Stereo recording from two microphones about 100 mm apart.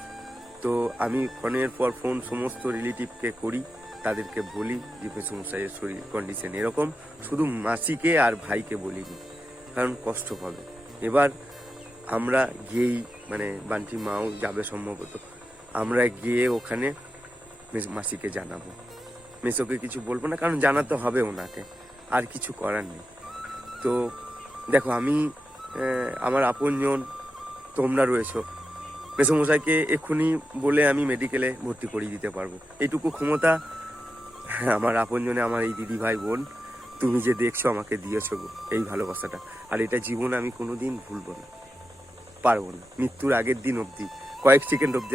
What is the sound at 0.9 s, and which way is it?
Speech, 15° right (ahead or behind).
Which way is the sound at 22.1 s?
15° right (ahead or behind).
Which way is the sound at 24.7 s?
10° right (ahead or behind).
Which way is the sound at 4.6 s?
15° right (ahead or behind).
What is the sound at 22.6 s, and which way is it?
Speech, 15° right (ahead or behind).